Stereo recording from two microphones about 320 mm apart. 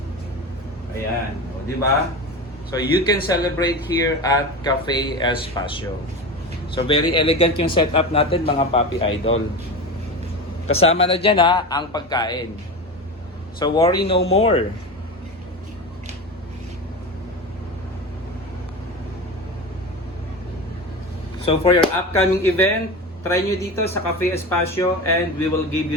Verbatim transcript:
Ayan, o di ba? So you can celebrate here at Cafe Espacio. So very elegant yung setup natin mga Papi Idol. Kasama na dyan ha, ang pagkain. So worry no more. So for your upcoming event, try nyo dito sa Cafe Espacio and we will give you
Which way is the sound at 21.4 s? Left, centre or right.
Centre.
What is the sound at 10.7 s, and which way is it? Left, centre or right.
Speech, centre.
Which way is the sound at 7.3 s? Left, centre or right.
Centre.